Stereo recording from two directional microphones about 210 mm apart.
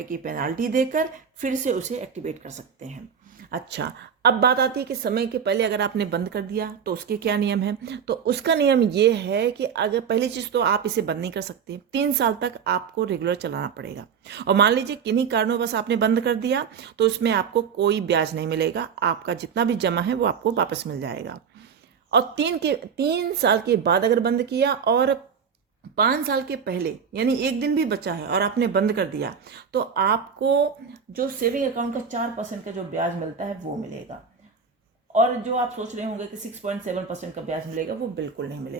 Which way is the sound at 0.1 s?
40° right (ahead or behind).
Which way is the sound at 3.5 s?
55° right (ahead or behind).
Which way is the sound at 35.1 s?
35° right (ahead or behind).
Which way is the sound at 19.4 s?
55° right (ahead or behind).